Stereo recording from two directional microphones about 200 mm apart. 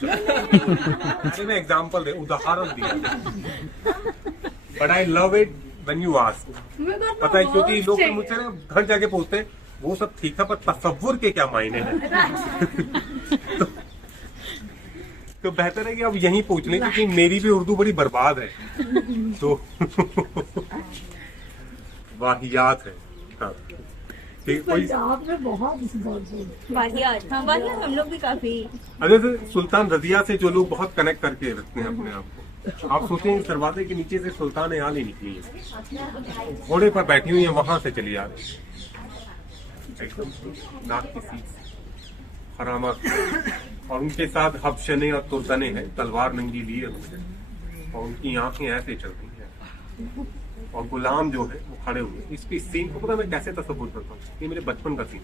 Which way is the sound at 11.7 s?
40° right (ahead or behind).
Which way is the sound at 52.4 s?
10° left (ahead or behind).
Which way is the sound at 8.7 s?
10° left (ahead or behind).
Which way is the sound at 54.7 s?
10° left (ahead or behind).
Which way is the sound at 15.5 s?
10° left (ahead or behind).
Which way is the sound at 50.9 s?
5° left (ahead or behind).